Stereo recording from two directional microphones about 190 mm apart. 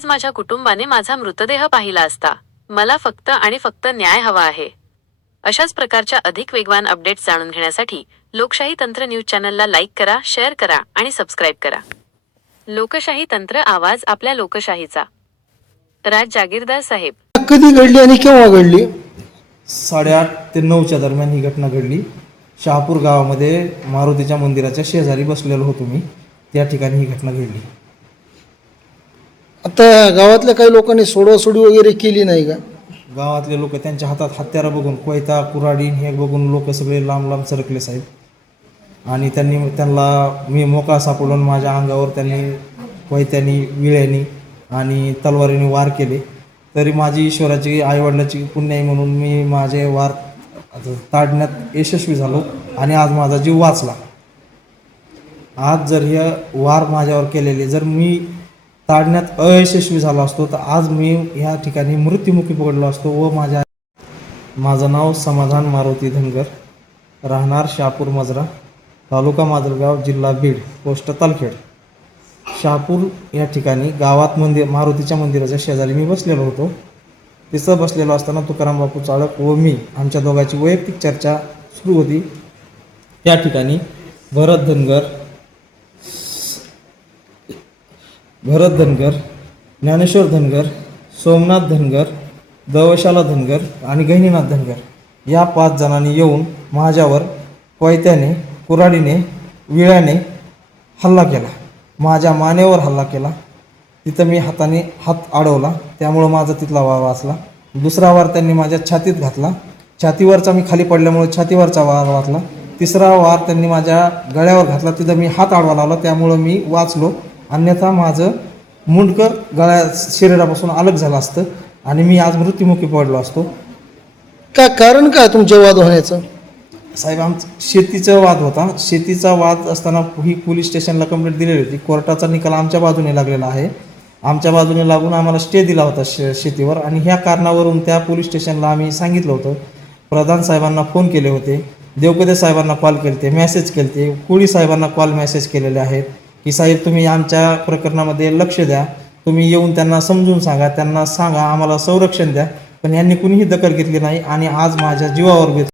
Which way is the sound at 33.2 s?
20° right (ahead or behind).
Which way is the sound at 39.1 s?
20° right (ahead or behind).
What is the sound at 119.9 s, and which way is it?
A man's voice, 35° right (ahead or behind).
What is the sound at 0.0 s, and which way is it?
Speech, 30° left (ahead or behind).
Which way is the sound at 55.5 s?
20° right (ahead or behind).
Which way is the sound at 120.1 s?
15° right (ahead or behind).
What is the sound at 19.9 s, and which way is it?
A man's voice, 20° right (ahead or behind).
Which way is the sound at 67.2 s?
20° right (ahead or behind).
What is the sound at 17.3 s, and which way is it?
Speech, centre (ahead or behind).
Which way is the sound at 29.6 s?
5° left (ahead or behind).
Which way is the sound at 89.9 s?
25° right (ahead or behind).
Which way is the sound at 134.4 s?
15° right (ahead or behind).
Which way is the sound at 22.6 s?
20° right (ahead or behind).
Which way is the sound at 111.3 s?
15° right (ahead or behind).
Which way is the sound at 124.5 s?
Centre (ahead or behind).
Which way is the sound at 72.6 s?
20° right (ahead or behind).